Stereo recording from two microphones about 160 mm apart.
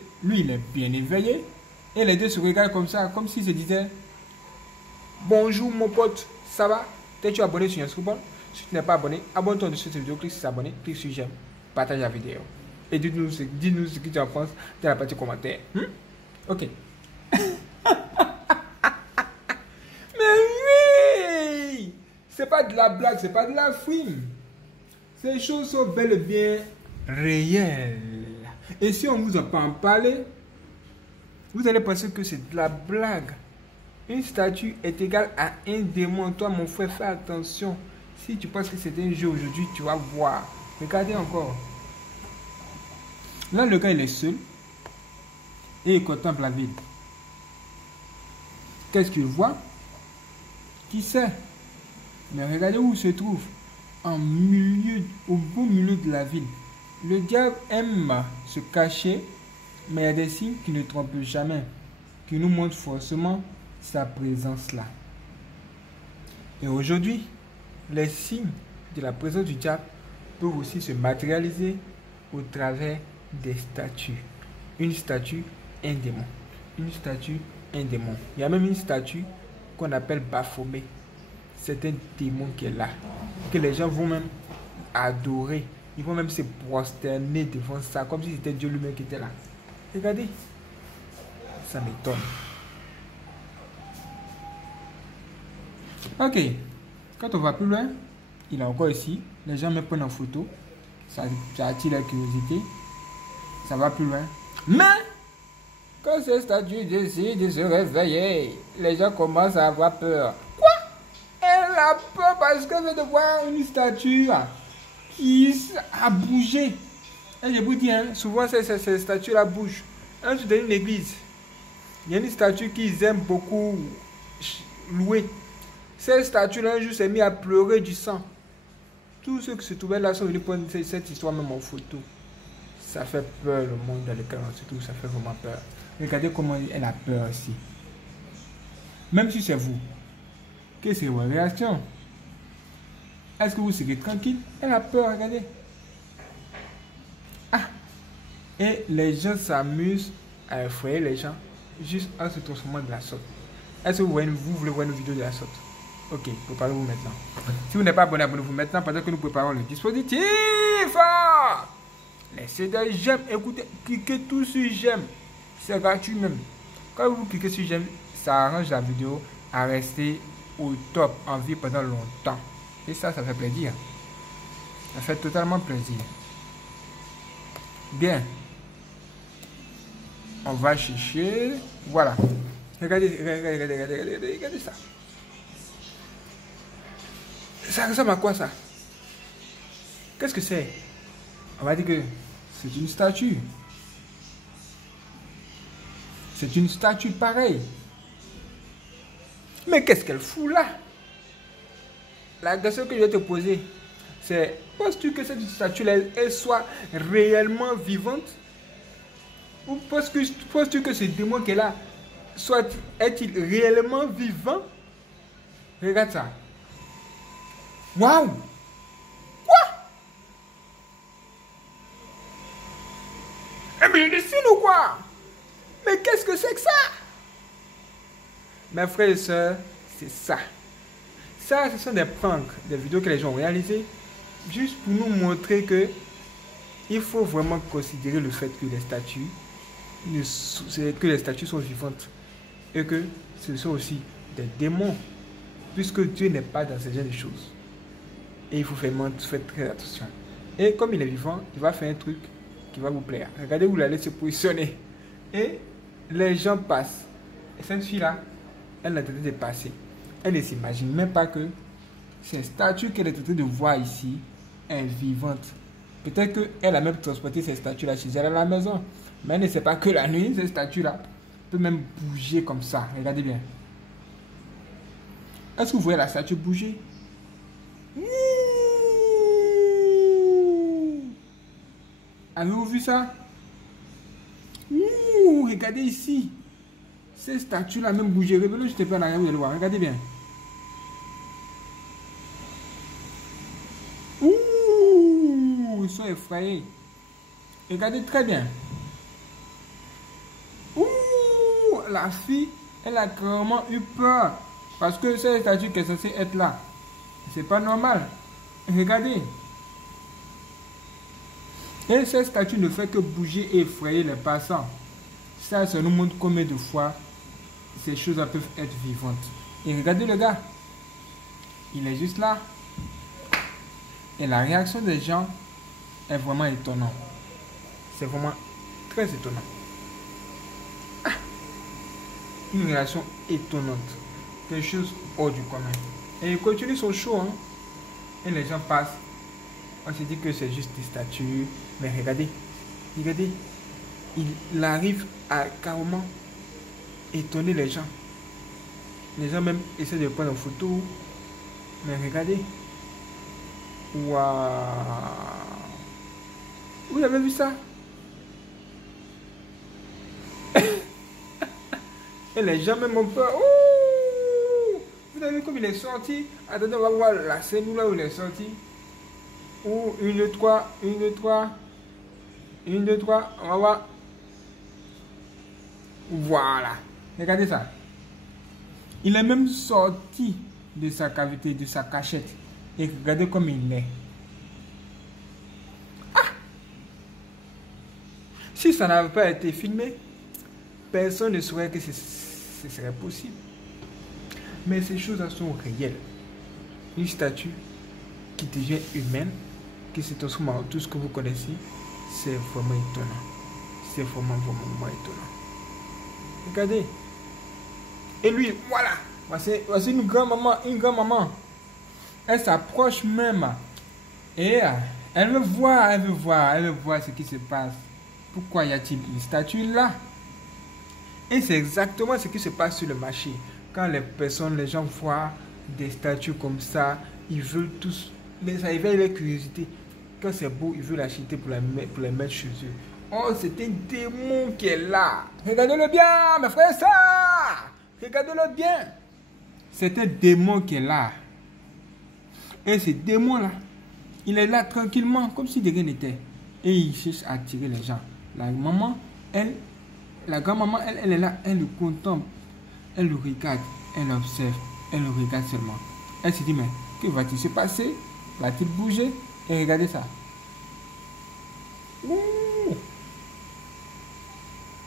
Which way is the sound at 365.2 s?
5° right (ahead or behind).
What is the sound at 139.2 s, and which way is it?
Speech, 45° right (ahead or behind).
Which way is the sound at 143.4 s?
40° right (ahead or behind).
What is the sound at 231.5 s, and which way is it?
Speech, centre (ahead or behind).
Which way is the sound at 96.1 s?
35° right (ahead or behind).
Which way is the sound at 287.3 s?
45° right (ahead or behind).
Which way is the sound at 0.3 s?
35° right (ahead or behind).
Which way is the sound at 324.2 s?
35° right (ahead or behind).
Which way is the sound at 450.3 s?
35° right (ahead or behind).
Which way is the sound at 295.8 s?
40° right (ahead or behind).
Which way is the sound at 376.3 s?
10° right (ahead or behind).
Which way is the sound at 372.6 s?
10° right (ahead or behind).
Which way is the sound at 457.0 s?
35° right (ahead or behind).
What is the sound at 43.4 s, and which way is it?
Speech, 45° right (ahead or behind).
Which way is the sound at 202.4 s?
Centre (ahead or behind).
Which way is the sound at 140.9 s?
40° right (ahead or behind).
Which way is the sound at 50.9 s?
40° right (ahead or behind).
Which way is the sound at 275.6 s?
40° right (ahead or behind).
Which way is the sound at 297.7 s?
40° right (ahead or behind).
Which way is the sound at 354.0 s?
10° right (ahead or behind).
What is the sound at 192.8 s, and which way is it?
Speech, 45° right (ahead or behind).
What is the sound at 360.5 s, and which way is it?
Cough, 10° right (ahead or behind).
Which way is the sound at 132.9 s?
10° right (ahead or behind).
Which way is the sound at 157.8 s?
10° left (ahead or behind).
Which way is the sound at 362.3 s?
10° right (ahead or behind).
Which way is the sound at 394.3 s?
5° left (ahead or behind).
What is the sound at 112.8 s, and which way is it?
A man's voice, 25° right (ahead or behind).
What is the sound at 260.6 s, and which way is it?
Speech, 25° right (ahead or behind).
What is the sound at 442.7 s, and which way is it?
A man's voice, 30° right (ahead or behind).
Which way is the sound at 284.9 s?
45° right (ahead or behind).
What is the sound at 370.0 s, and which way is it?
Speech, 10° right (ahead or behind).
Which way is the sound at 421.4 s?
Centre (ahead or behind).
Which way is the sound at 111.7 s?
5° right (ahead or behind).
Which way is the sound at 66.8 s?
5° right (ahead or behind).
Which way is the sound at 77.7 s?
10° right (ahead or behind).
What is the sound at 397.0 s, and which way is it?
Speech, 5° right (ahead or behind).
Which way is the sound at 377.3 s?
35° right (ahead or behind).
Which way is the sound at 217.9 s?
25° right (ahead or behind).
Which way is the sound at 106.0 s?
35° right (ahead or behind).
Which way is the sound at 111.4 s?
5° right (ahead or behind).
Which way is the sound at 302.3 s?
35° right (ahead or behind).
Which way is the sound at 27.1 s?
5° right (ahead or behind).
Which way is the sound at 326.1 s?
35° right (ahead or behind).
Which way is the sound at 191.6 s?
20° right (ahead or behind).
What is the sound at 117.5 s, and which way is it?
Speech, 40° right (ahead or behind).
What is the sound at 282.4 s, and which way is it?
A man's voice, 45° right (ahead or behind).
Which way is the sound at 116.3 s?
45° right (ahead or behind).